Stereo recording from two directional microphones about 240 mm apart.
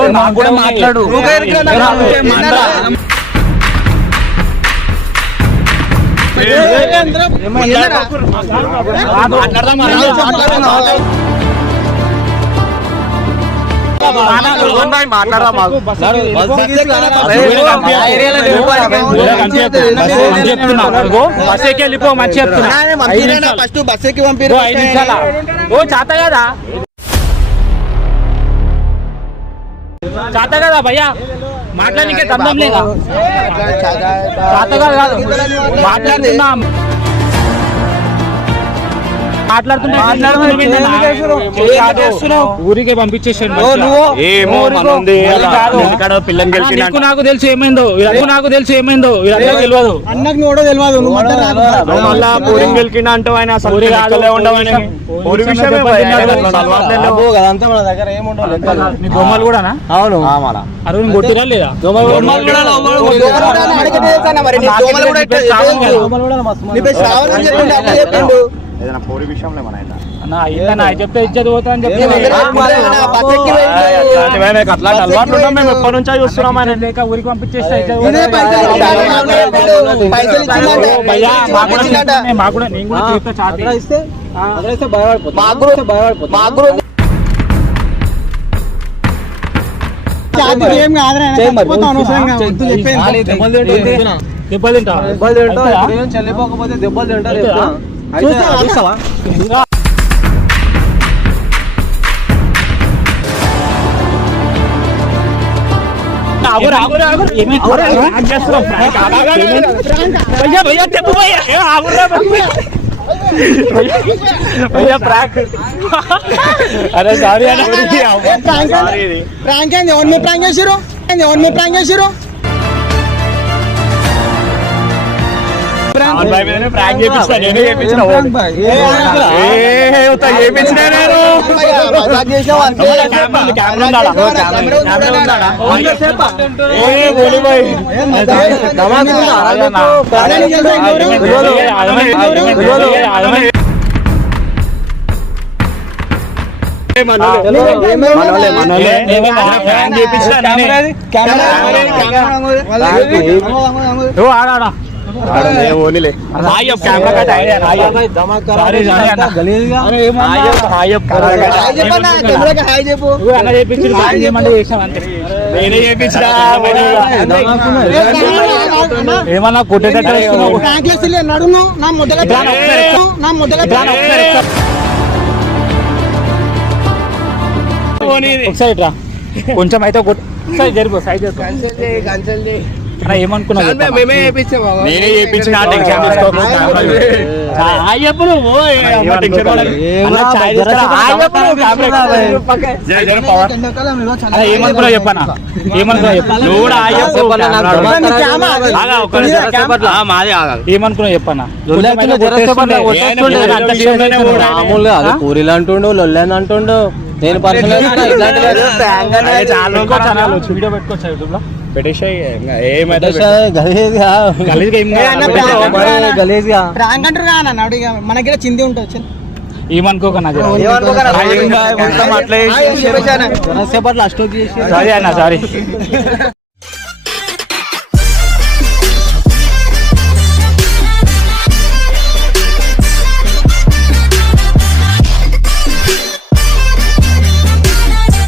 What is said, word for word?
మాట్లాడు బస్ ఎక్కి వెళ్ళిపో మంచి చెప్తున్నా ఫస్ట్ బస్ ఎక్కి పంపిరు ఐదు నిమిషాల ఓ చాత కదా చాత కదా భయ్యా మాట్లాడనికే దమ్దం లేదా చాత కాదు మాట్లాడుతున్నా ఊరికే పంపించేసాడు నాకు తెలుసు ఏమైందో నాకు తెలుసు ఏమైందో తెలియదు అన్నకు కూడా తెలియదు మళ్ళా పూరిని గెలికిండ అంటావు ఆయన దోమలు కూడా అవును అరుణ్ కొట్టిరా లేదా చెప్తే ఇచ్చేది పోతా అని చెప్పి అలవాట్లు ఉన్నాం మేము ఎప్పటి నుంచో చూస్తున్నాం ఆయన లేక ఊరికి పంపించేస్తా దెబ్బలు చెల్లిపోకపోతే దెబ్బలు తింటారు అరే సారీ ప్రాంక్ ఏంది ఎవరిని ప్రాంక్ చేసిరు ఎవరిని ప్రాంక్ చేసిరు ప్రాంక్ చేపిస్తా నేను చేపించిన ఏమన్నా కొట్టేటట్టు ఒకసారి రా కొంచెం అయితే జరిపో సైడ్ ఏమనుకున్నా నేనే చేయించిన ఏమనుకున్నా చెప్పనా ఏమనుకున్నా మాది ఏమనుకున్నా చెప్పనా పూరీలు అంటుండు లొల్లని అంటుండు నేను పర్సనల్ వీడియో పెట్టుకోవచ్చా యూట్యూబ్ లో పెట్టేసాయి మనకి చింది ఉంటుంది ఏమనుకోక సారీ అన్న సారీ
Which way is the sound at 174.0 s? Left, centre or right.
Left.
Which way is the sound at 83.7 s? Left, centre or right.
Centre.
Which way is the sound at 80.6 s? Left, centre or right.
Left.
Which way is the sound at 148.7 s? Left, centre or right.
Left.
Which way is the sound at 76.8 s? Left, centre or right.
Centre.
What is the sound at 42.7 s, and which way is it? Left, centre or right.
Speech, left.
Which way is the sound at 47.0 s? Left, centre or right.
Left.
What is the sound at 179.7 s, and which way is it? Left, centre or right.
Speech, left.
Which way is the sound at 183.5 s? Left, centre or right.
Left.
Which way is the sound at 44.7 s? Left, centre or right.
Left.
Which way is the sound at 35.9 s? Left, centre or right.
Right.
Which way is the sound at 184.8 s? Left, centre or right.
Left.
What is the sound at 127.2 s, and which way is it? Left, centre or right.
Speech, left.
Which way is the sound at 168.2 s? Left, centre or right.
Left.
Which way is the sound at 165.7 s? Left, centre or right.
Left.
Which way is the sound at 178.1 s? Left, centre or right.
Left.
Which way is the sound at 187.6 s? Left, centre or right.
Left.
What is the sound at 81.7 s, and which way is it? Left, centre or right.
Speech, centre.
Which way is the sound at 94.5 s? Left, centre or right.
Centre.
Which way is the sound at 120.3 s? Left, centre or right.
Centre.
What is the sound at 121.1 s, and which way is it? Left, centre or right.
A man's voice, left.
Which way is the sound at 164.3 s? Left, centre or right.
Centre.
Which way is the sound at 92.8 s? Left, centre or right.
Left.